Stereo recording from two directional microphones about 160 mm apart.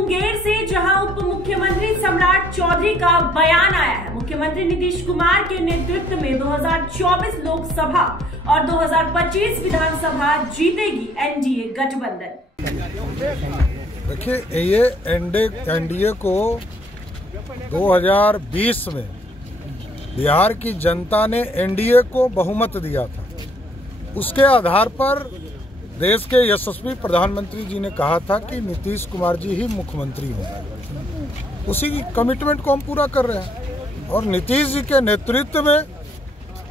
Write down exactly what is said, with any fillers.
मुंगेर से जहां उप मुख्यमंत्री सम्राट चौधरी का बयान आया है। मुख्यमंत्री नीतीश कुमार के नेतृत्व में दो हज़ार चौबीस लोकसभा और दो हज़ार पच्चीस विधानसभा जीतेगी एनडीए गठबंधन। देखिए, ये एनडीए को दो हज़ार बीस में बिहार की जनता ने एनडीए को बहुमत दिया था। उसके आधार पर देश के यशस्वी प्रधानमंत्री जी ने कहा था कि नीतीश कुमार जी ही मुख्यमंत्री होंगे। उसी कमिटमेंट को हम पूरा कर रहे हैं और नीतीश जी के नेतृत्व में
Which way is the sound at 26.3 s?
10° left (ahead or behind).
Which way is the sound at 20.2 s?
10° left (ahead or behind).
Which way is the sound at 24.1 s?
10° left (ahead or behind).